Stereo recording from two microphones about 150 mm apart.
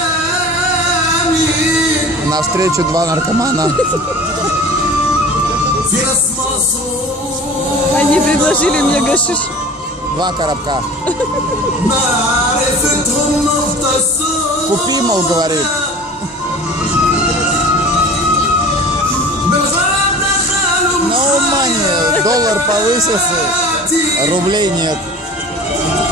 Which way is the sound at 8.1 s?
10° left (ahead or behind).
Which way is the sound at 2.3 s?
20° right (ahead or behind).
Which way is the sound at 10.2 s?
30° right (ahead or behind).